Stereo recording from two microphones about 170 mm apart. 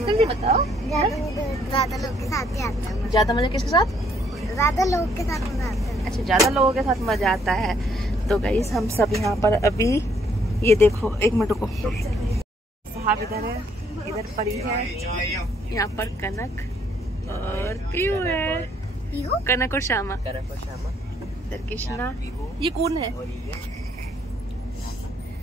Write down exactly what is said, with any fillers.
जल्दी बताओ। ज्यादा लोग के साथ ही आता है। ज्यादा मजा किसके साथ? ज्यादा लोग के साथ मजा आता है। अच्छा, ज्यादा लोगों के साथ मजा आता है। तो गाइस हम सब यहाँ पर अभी ये देखो, एक मिनट को, साहब इधर है, इधर परी है, यहाँ पर कनक और पीहू है। कनक और श्यामा, कनक और श्यामा, इधर कृष्णा। ये कौन है?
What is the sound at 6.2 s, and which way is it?
Speech, centre (ahead or behind).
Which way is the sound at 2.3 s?
20° left (ahead or behind).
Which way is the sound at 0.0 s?
35° right (ahead or behind).